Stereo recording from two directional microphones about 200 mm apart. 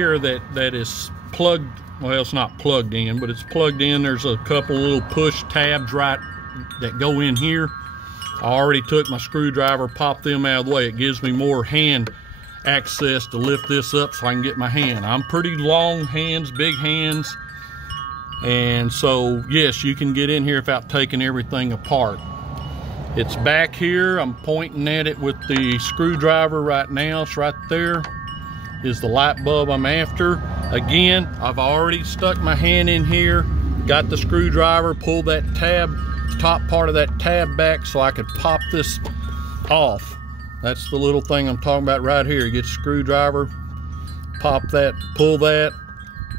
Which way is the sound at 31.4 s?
20° right (ahead or behind).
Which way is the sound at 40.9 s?
15° right (ahead or behind).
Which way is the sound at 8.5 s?
5° right (ahead or behind).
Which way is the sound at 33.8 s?
5° right (ahead or behind).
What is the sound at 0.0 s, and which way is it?
Speech, 5° right (ahead or behind).